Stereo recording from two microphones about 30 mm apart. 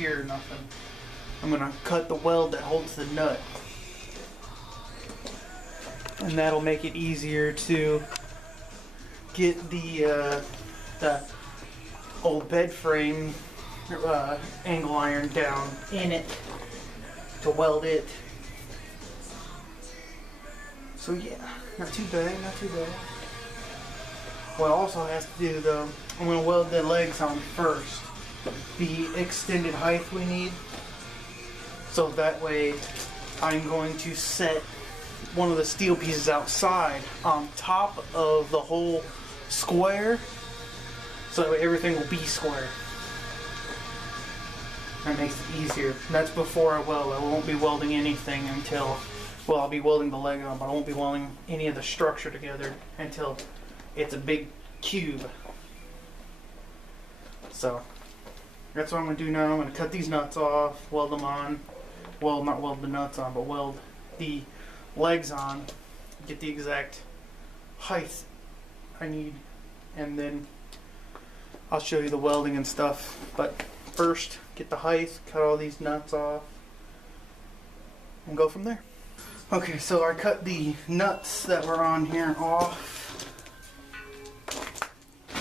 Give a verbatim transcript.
hear nothing. I'm gonna cut the weld that holds the nut. And that'll make it easier to get the, uh, the old bed frame uh, angle iron down in it to weld it. So yeah, not too bad, not too bad. What I also has to do though, I'm going to weld the legs on first. The extended height we need. So that way I'm going to set one of the steel pieces outside on top of the whole square. So that way everything will be square. That makes it easier. That's before I weld. I won't be welding anything until, well, I'll be welding the leg on, but I won't be welding any of the structure together until it's a big cube. So that's what I'm going to do now. I'm going to cut these nuts off, weld them on. Well, not weld the nuts on, but weld the legs on. Get the exact height I need. And then I'll show you the welding and stuff. But first, get the height, cut all these nuts off, and go from there. Okay, so I cut the nuts that were on here off.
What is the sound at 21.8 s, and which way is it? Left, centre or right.
Speech, centre.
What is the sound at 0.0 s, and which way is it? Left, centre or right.
Speech, centre.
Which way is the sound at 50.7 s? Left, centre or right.
Centre.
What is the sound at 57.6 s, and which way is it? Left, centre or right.
Speech, centre.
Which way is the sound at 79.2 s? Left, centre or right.
Centre.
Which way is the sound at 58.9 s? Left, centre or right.
Centre.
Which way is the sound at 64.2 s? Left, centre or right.
Centre.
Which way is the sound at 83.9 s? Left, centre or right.
Centre.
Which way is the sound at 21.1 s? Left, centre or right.
Left.